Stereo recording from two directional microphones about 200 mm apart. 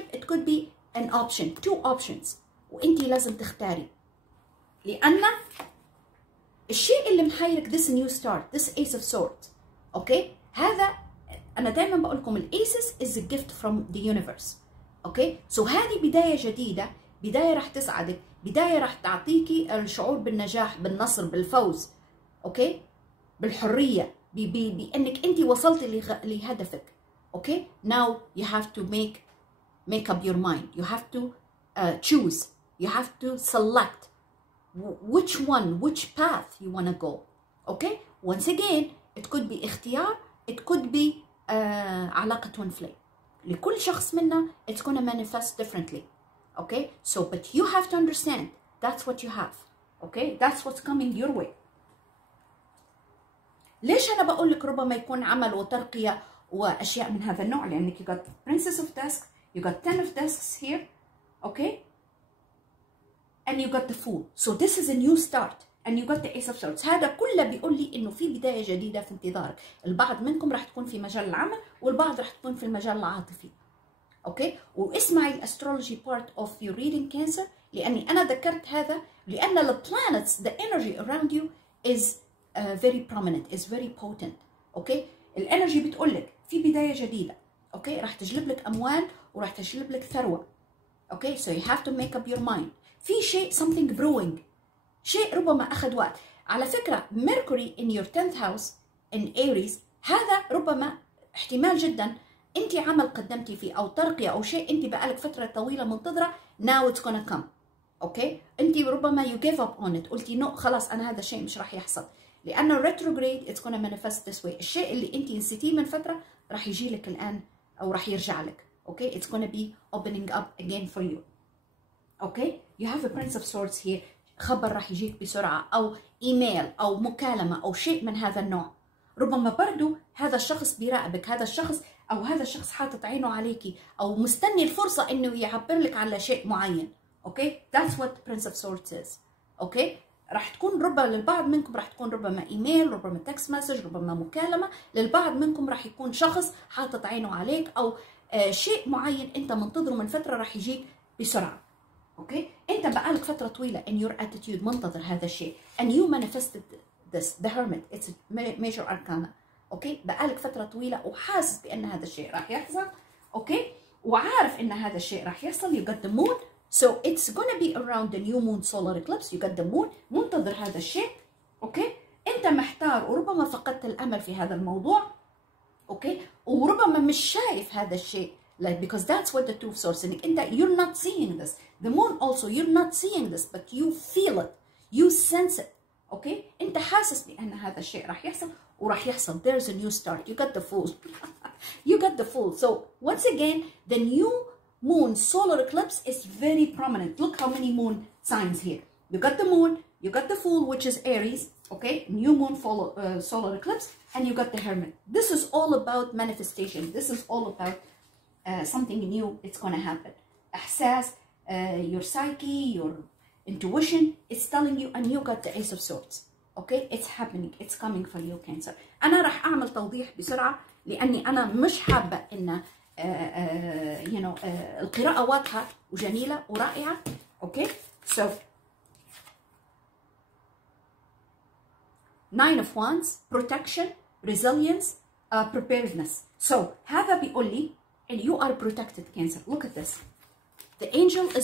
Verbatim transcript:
it could be an option, two options، وانتي لازم تختاري، لأن الشيء اللي محيرك this new start، this ace of swords، اوكي؟ هذا أنا دائما بقول لكم الايسس is a gift from the universe، اوكي؟ سو so هذه بداية جديدة، بداية راح تسعدك، بداية راح تعطيكي الشعور بالنجاح، بالنصر، بالفوز، اوكي؟ بالحرية، بانك انت وصلتي لهدفك، اوكي؟ Now you have to make make up your mind. You have to uh, choose. You have to select which one, which path you want to go. Okay? Once again, it could be اختيار, it could be uh, علاقة twin flame. لكل شخص منا, it's going to manifest differently. Okay? So, but you have to understand, that's what you have. Okay? That's what's coming your way. ليش أنا بقول لك ربما يكون عمل وترقية وأشياء من هذا النوع؟ لأنك you got Princess of Discs, you got Ten of Discs here, okay? And you got the Fool. So this is a new start. And you got the Ace of Swords. هذا كله بيقول لي إنه في بداية جديدة في انتظارك. البعض منكم راح تكون في مجال العمل والبعض راح تكون في المجال العاطفي. اوكي؟ واسمعي الاسترولوجي بارت اوف يور ريدنج كانسر، لأني أنا ذكرت هذا لأن البلانتس the energy around you is uh, very prominent, is very potent. اوكي؟ الانرجي بتقول لك في بداية جديدة. اوكي؟ راح تجلب لك أموال وراح تجلب لك ثروة. اوكي؟ so you have to make up your mind. في شيء something brewing. شيء ربما أخذ وقت. على فكرة Mercury in your tenth house in Aries هذا ربما احتمال جدا أنت عمل قدمتي فيه أو ترقية أو شيء أنت بقالك فترة طويلة منتظرة. now it's gonna come. أوكي؟ أنت ربما you gave up on it. قلتي نو خلاص أنا هذا الشيء مش راح يحصل. لأنه retrograde it's gonna manifest this way. الشيء اللي أنت نسيتيه من فترة راح يجي لك الآن أو راح يرجع لك. أوكي؟ it's gonna be opening up again for you. أوكي؟ you have a Prince of Swords here. خبر راح يجيك بسرعة أو إيميل أو مكالمة أو شيء من هذا النوع. ربما برضو هذا الشخص بيراقبك، هذا الشخص أو هذا الشخص حاطط عينه عليكي أو مستني الفرصة إنه يعبر لك على شيء معين. أوكي؟ That's what Prince of Swords is. أوكي؟ راح تكون ربما للبعض منكم راح تكون ربما إيميل، ربما تكست مسج، ربما مكالمة، للبعض منكم راح يكون شخص حاطط عينه عليك أو آه شيء معين أنت منتظره من فترة راح يجيك بسرعة. اوكي؟ انت بقالك فتره طويله in your attitude منتظر هذا الشيء and you manifested this the hermit it's a major arcana. اوكي؟ بقالك فتره طويله وحاسس بان هذا الشيء راح يحصل. اوكي؟ وعارف ان هذا الشيء راح يحصل. you got the moon so it's gonna be around the new moon solar eclipse. you got the moon منتظر هذا الشيء. اوكي؟ انت محتار وربما فقدت الامل في هذا الموضوع. اوكي؟ وربما مش شايف هذا الشيء. Like because that's what the two of swords إنك أنت you're not seeing this. The moon also you're not seeing this but you feel it, you sense it. Okay? أنت حاسس بأن هذا الشيء راح يحصل وراح يحصل. There's a new start. You got the fool. you got the fool. So once again the new moon solar eclipse is very prominent. Look how many moon signs here. You got the moon, you got the fool which is Aries. Okay? New moon follow, uh, solar eclipse and you got the hermit. This is all about manifestation. This is all about Uh, something new it's gonna happen. إحساس, uh, your psyche, your intuition is telling you and you got the Ace of Swords. Okay? It's happening. It's coming for you Cancer. أنا راح أعمل توضيح بسرعة لأني أنا مش حابة إن uh, uh, you know uh, القراءة واضحة وجميلة ورائعة. Okay? So Nine of Wands, protection, resilience, uh, preparedness. So هذا بيقول لي and you are protected Cancer. Look at this. The angel is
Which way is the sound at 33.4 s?
25° left (ahead or behind).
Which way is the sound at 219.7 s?
15° left (ahead or behind).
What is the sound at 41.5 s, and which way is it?
A woman's voice, 25° left (ahead or behind).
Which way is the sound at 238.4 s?
20° left (ahead or behind).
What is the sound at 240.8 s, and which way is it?
A woman's voice, 15° left (ahead or behind).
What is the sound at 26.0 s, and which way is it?
Speech, 15° left (ahead or behind).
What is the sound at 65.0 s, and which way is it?
A woman's voice, 15° left (ahead or behind).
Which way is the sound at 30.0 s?
25° left (ahead or behind).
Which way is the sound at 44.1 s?
15° left (ahead or behind).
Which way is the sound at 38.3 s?
20° left (ahead or behind).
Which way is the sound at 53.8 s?
20° left (ahead or behind).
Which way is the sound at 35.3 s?
25° left (ahead or behind).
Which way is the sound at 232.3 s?
20° left (ahead or behind).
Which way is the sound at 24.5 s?
30° left (ahead or behind).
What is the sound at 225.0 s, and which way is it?
A woman's voice, 15° left (ahead or behind).